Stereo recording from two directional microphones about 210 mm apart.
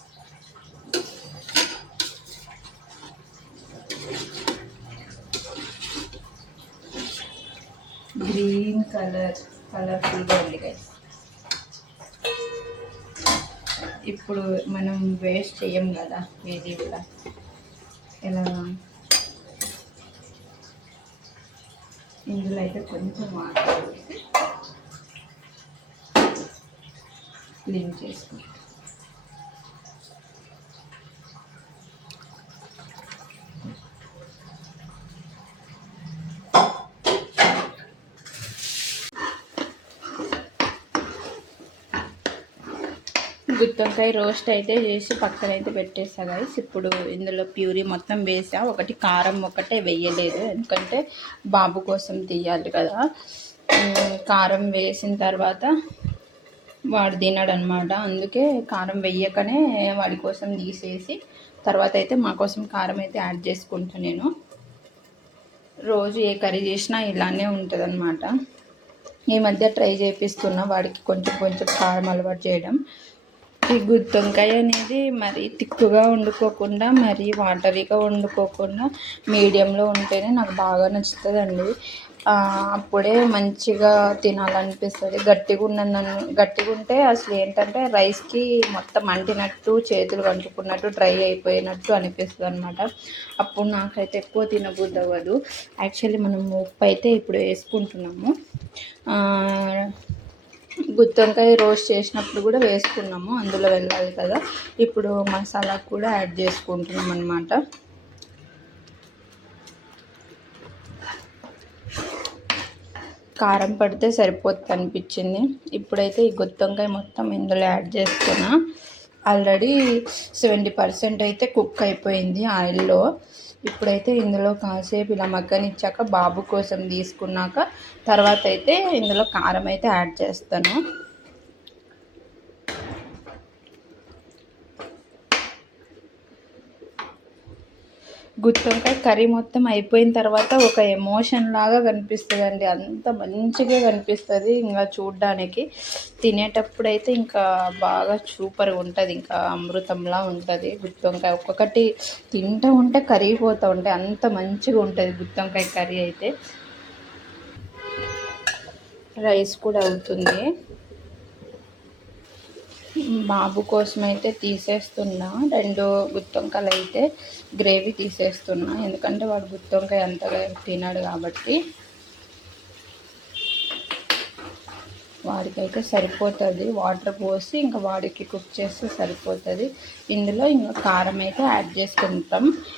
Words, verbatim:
Green colour కలర్ఫుల్గా ఉంది guys. ఇప్పుడు మనం వేస్ట్ చేయం కదా ఏది కూడా. ఇలా ఇందులో అయితే కొంచెం వాటర్ వేసి క్లీన్ చేసుకుంటాం. గుత్తొంకాయ రోస్ట్ అయితే చేసి పక్కన అయితే పెట్టేసా గైస్. ఇప్పుడు ఇందులో ప్యూరీ మొత్తం వేసా. ఒకటి కారం ఒకటే వేయలేదు, ఎందుకంటే బాబు కోసం తీయాలి కదా. కారం వేసిన తర్వాత వాడు తినడు అనమాట, అందుకే కారం వేయకనే వాడి కోసం తీసేసి తర్వాత అయితే మా కోసం కారం అయితే యాడ్ చేసుకుంటాను. నేను రోజు ఏ కర్రీ చేసినా ఇలానే ఉంటుంది అనమాట. ఈ మధ్య ట్రై చేపిస్తున్నా వాడికి కొంచెం కొంచెం కారం అలవాటు చేయడం. ఈ గుత్తొంకాయ అనేది మరీ తిక్కుగా వండుకోకుండా మరీ వాటరీగా వండుకోకుండా మీడియంలో ఉంటేనే నాకు బాగా నచ్చుతుందండి. అప్పుడే మంచిగా తినాలనిపిస్తుంది. గట్టిగా ఉన్నను గట్టిగా ఉంటే అసలు ఏంటంటే రైస్కి మొత్తం అంటినట్టు, చేతులు అంటుకున్నట్టు, డ్రై అయిపోయినట్టు అనిపిస్తుంది అనమాట. అప్పుడు నాకైతే ఎక్కువ తినబుద్ధి అవ్వదు. యాక్చువల్లీ మనం ఉప్పు అయితే ఇప్పుడు వేసుకుంటున్నాము. గుత్తొంకాయ రోస్ట్ చేసినప్పుడు కూడా వేసుకున్నాము, అందులో వెళ్ళాలి కదా. ఇప్పుడు మసాలా కూడా యాడ్ చేసుకుంటున్నాం అన్నమాట. కారం పడితే సరిపోతుంది అనిపించింది. ఇప్పుడైతే ఈ గుత్తొంకాయ మొత్తం ఇందులో యాడ్ చేస్తున్నా. ఆల్రెడీ సెవెంటీ పర్సెంట్ అయితే కుక్ అయిపోయింది ఆయిల్లో. ఇప్పుడైతే ఇందులో కాసేపు ఇలా మగ్గనిచ్చాక బాబు కోసం తీసుకున్నాక తర్వాత అయితే ఇందులో కారం అయితే యాడ్ చేస్తాను. గుత్తొంకాయ కర్రీ మొత్తం అయిపోయిన తర్వాత ఒక ఎమోషన్ లాగా కనిపిస్తుంది అండి. అంత మంచిగా కనిపిస్తుంది ఇంకా చూడ్డానికి. తినేటప్పుడు అయితే ఇంకా బాగా సూపర్గా ఉంటుంది, ఇంకా అమృతంలా ఉంటుంది గుత్తొంకాయ. ఒక్కొక్కటి తింటూ ఉంటే కరిగిపోతూ ఉంటాయి, అంత మంచిగా ఉంటుంది గుత్తొంకాయ కర్రీ అయితే. రైస్ కూడా అవుతుంది. బాబు కోసం అయితే తీసేస్తున్నా రెండు గుత్తొంకాయలు అయితే గ్రేవీ తీసేస్తున్నా, ఎందుకంటే వాడు గుత్తొంకాయ అంతగా తినాడు కాబట్టి వాడికైతే సరిపోతుంది. వాటర్ పోసి ఇంకా వాడికి కుక్ చేస్తే సరిపోతుంది. ఇందులో ఇంకా కారం అయితే యాడ్ చేసుకుంటాం.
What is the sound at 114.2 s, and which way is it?
Speech, centre (ahead or behind).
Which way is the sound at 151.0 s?
25° right (ahead or behind).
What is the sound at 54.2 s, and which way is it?
Speech, 20° right (ahead or behind).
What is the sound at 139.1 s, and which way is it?
Speech, 5° right (ahead or behind).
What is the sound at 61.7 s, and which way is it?
A woman's voice, 15° right (ahead or behind).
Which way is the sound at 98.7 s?
25° right (ahead or behind).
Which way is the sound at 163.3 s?
20° right (ahead or behind).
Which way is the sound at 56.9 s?
30° right (ahead or behind).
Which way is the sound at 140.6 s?
10° right (ahead or behind).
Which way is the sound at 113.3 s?
10° right (ahead or behind).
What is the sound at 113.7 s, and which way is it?
Speech, centre (ahead or behind).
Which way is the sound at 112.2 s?
20° right (ahead or behind).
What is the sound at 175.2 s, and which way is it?
A woman's voice, 20° right (ahead or behind).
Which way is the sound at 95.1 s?
30° right (ahead or behind).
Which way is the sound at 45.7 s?
20° right (ahead or behind).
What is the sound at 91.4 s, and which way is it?
Speech, 10° right (ahead or behind).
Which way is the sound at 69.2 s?
15° right (ahead or behind).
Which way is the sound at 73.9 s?
35° right (ahead or behind).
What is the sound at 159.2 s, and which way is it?
Speech, centre (ahead or behind).